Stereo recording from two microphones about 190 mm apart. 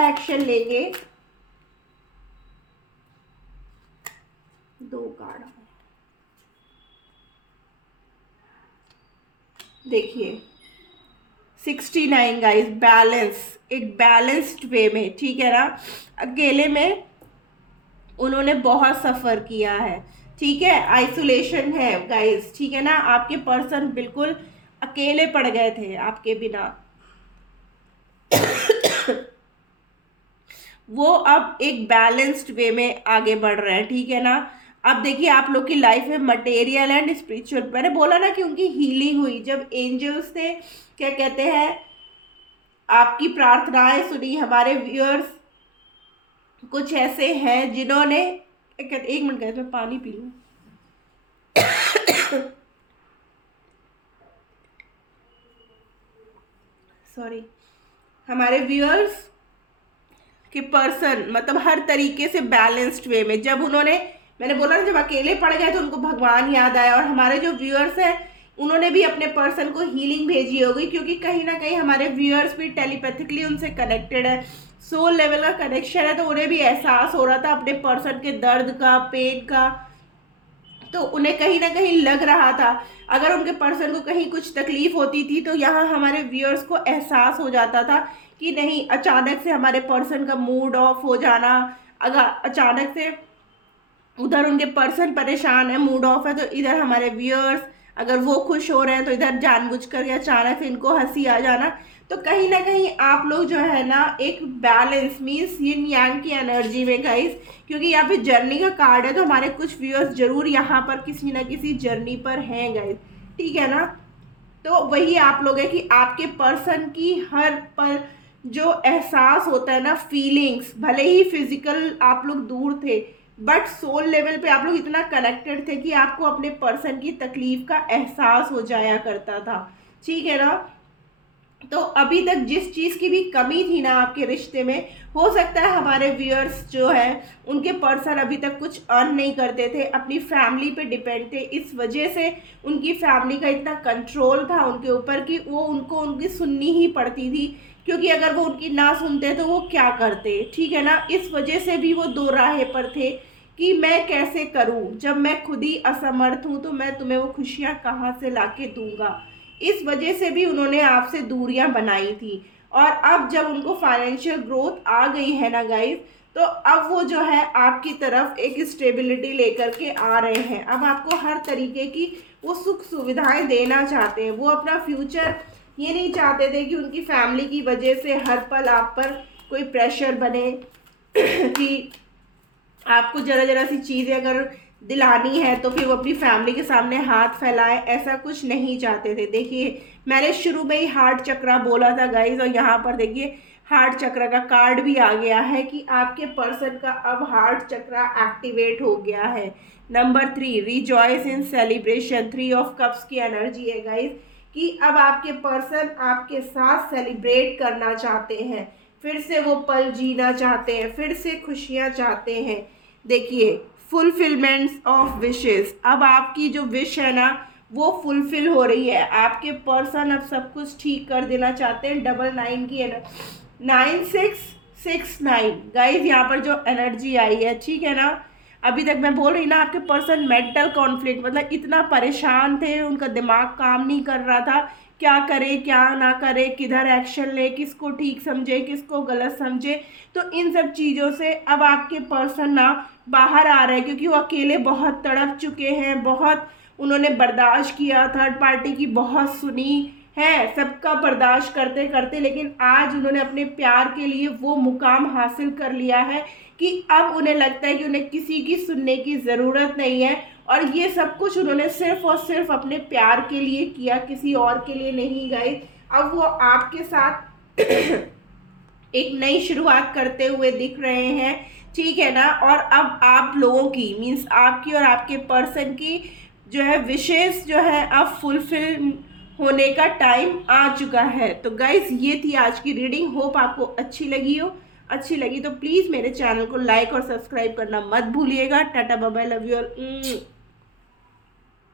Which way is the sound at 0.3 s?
45° right (ahead or behind).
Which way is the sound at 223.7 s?
45° right (ahead or behind).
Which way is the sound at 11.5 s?
45° right (ahead or behind).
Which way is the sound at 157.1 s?
50° right (ahead or behind).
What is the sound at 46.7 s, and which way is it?
A woman's voice, 45° right (ahead or behind).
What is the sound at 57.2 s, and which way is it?
A woman's voice, 55° right (ahead or behind).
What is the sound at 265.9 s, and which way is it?
A woman's voice, 45° right (ahead or behind).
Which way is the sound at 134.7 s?
45° right (ahead or behind).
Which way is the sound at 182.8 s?
45° right (ahead or behind).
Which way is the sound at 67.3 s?
50° right (ahead or behind).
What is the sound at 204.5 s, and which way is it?
A woman's voice, 50° right (ahead or behind).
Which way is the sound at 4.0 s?
25° right (ahead or behind).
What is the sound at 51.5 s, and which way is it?
Cough, 55° right (ahead or behind).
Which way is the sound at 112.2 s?
50° right (ahead or behind).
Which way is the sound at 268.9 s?
45° right (ahead or behind).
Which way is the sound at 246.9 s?
45° right (ahead or behind).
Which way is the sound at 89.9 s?
50° right (ahead or behind).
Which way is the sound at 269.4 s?
45° right (ahead or behind).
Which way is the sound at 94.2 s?
45° right (ahead or behind).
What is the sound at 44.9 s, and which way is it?
Speech, 45° right (ahead or behind).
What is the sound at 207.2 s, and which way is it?
A woman's voice, 50° right (ahead or behind).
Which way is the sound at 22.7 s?
45° right (ahead or behind).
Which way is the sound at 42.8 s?
45° right (ahead or behind).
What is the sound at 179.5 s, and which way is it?
A woman's voice, 50° right (ahead or behind).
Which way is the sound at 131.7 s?
45° right (ahead or behind).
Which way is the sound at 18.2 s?
45° right (ahead or behind).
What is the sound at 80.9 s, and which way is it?
A woman's voice, 50° right (ahead or behind).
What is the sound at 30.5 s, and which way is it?
A woman's voice, 45° right (ahead or behind).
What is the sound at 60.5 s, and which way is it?
A woman's voice, 50° right (ahead or behind).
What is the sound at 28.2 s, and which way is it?
Cough, 45° right (ahead or behind).